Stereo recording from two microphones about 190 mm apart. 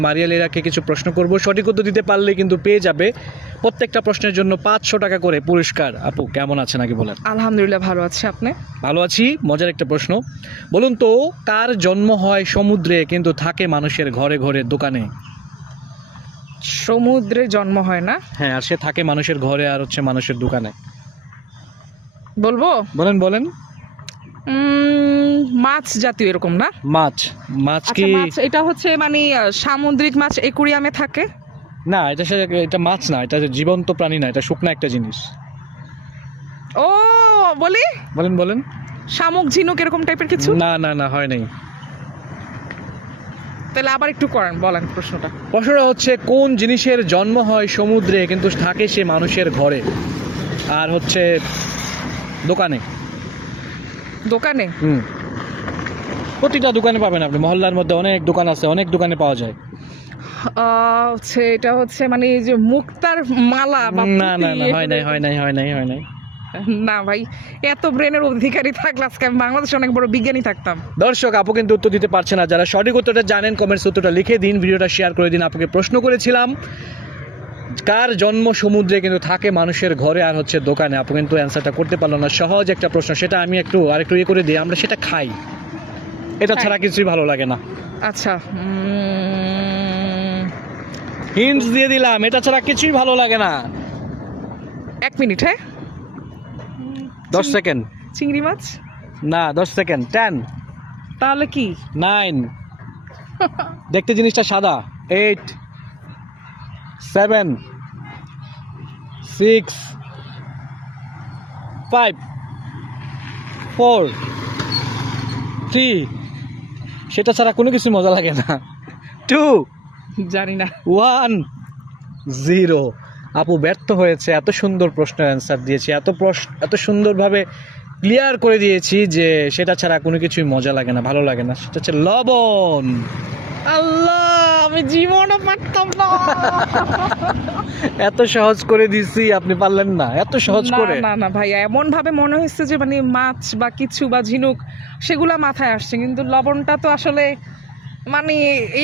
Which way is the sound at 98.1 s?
55° right (ahead or behind).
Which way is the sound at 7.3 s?
65° right (ahead or behind).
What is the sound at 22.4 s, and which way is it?
Speech, 65° right (ahead or behind).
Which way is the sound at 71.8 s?
30° right (ahead or behind).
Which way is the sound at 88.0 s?
65° right (ahead or behind).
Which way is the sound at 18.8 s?
30° right (ahead or behind).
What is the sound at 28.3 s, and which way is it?
Speech, 20° right (ahead or behind).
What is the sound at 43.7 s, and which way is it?
Speech, 60° right (ahead or behind).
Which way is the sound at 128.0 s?
50° right (ahead or behind).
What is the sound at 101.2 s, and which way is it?
Speech, 35° right (ahead or behind).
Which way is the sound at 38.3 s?
50° right (ahead or behind).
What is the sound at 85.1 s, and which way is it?
Speech, 45° right (ahead or behind).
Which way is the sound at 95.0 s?
65° right (ahead or behind).